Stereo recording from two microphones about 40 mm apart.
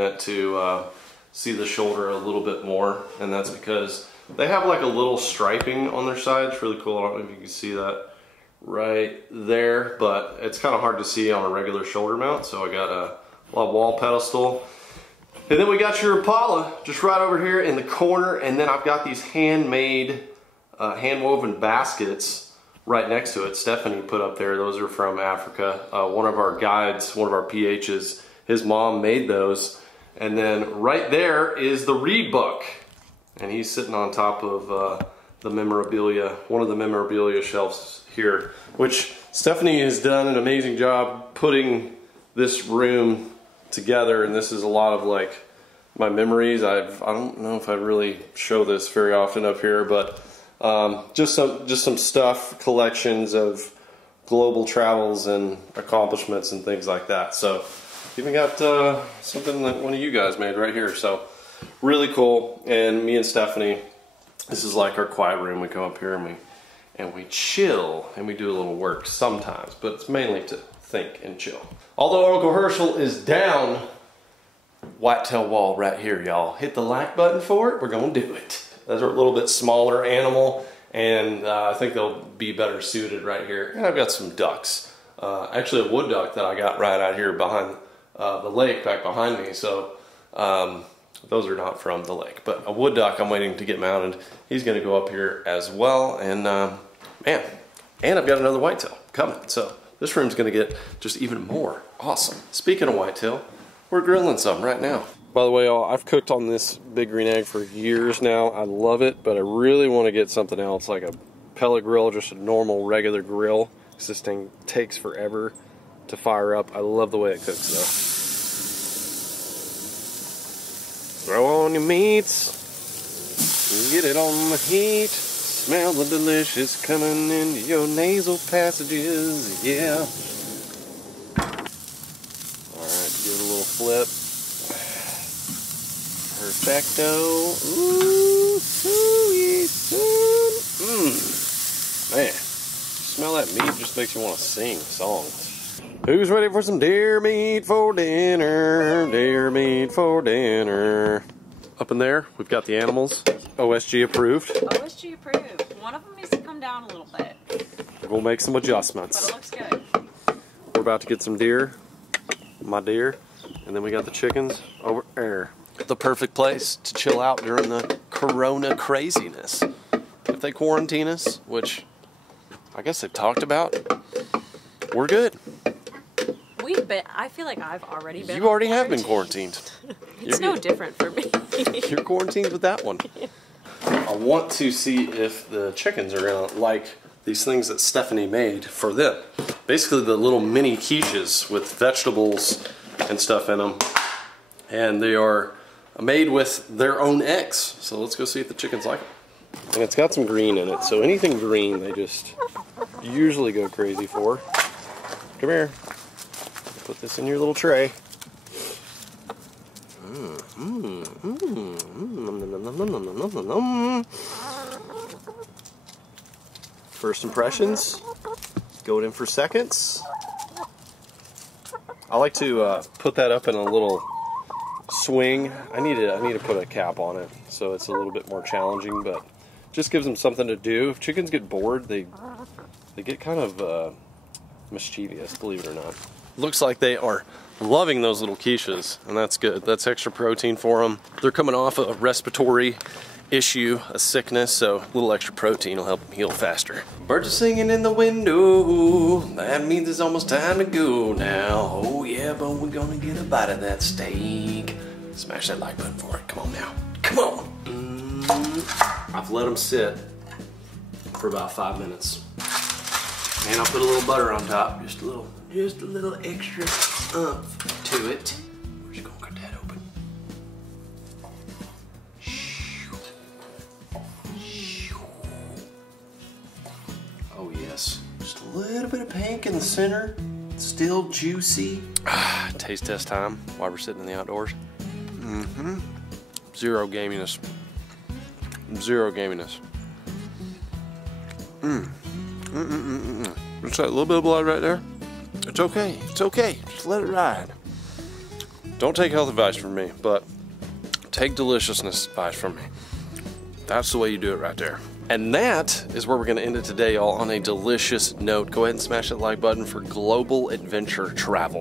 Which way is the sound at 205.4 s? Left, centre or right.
Centre.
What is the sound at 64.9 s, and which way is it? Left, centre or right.
Speech, centre.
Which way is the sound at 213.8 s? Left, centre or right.
Centre.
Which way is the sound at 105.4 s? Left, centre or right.
Left.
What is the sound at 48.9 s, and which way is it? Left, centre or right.
Speech, centre.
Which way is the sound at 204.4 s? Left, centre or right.
Centre.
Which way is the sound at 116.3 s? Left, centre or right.
Centre.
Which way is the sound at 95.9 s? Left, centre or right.
Centre.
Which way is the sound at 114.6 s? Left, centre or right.
Left.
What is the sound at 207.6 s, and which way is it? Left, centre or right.
Speech, left.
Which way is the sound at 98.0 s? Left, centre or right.
Centre.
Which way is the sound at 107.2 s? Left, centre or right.
Centre.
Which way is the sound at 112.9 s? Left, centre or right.
Left.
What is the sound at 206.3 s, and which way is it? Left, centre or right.
Walk, centre.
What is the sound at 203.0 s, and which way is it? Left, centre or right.
Speech, centre.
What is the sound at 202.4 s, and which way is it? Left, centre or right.
Speech, centre.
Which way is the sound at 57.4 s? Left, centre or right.
Left.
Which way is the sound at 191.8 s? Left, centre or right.
Centre.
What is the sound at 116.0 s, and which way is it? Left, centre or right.
Speech, left.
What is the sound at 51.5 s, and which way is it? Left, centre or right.
Speech, centre.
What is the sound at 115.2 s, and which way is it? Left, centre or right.
Speech, centre.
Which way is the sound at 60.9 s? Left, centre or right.
Centre.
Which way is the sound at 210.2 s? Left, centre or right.
Centre.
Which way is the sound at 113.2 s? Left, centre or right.
Centre.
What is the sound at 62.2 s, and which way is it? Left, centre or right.
Speech, centre.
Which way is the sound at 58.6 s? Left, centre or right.
Centre.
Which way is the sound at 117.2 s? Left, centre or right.
Centre.